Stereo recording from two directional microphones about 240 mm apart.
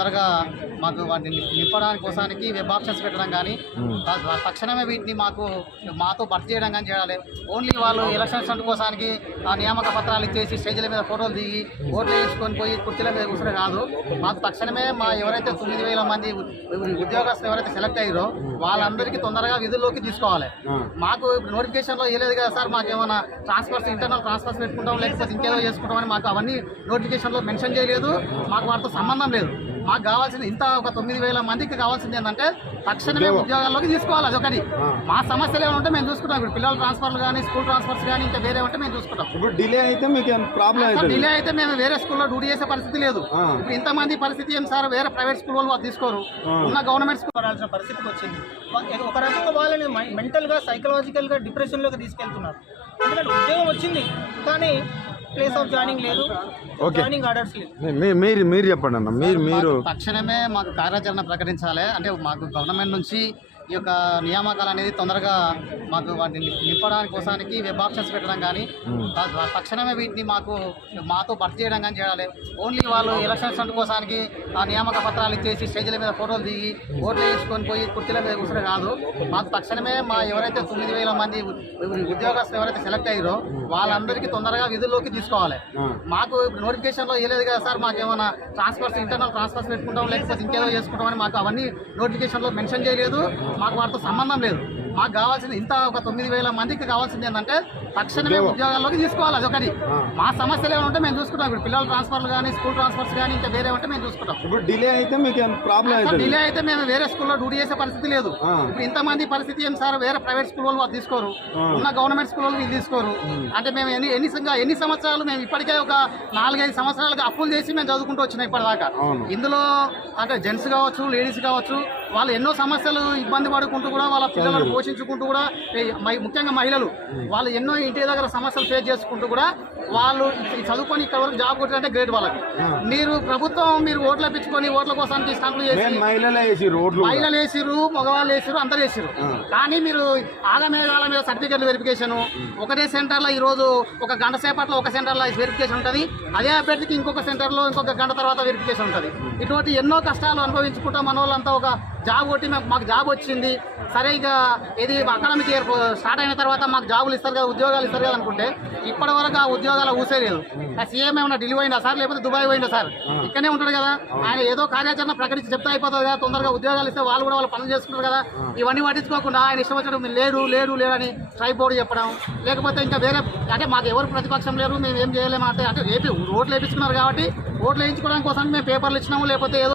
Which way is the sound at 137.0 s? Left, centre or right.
Centre.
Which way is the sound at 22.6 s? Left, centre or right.
Centre.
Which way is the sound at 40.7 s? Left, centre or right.
Centre.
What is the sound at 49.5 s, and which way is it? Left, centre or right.
A man's voice, left.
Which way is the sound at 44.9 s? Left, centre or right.
Centre.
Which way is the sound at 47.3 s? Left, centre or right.
Left.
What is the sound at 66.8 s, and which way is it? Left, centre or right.
A man's voice, left.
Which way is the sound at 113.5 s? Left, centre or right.
Centre.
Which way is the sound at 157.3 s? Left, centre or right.
Centre.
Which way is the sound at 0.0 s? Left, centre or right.
Left.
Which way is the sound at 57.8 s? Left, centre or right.
Centre.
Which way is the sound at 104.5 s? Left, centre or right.
Left.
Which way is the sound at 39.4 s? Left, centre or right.
Left.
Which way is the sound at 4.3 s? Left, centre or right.
Left.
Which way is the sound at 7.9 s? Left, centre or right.
Centre.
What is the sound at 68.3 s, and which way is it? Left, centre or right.
Speech, centre.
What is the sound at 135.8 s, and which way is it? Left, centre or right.
A man's voice, left.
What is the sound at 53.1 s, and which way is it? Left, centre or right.
A man's voice, left.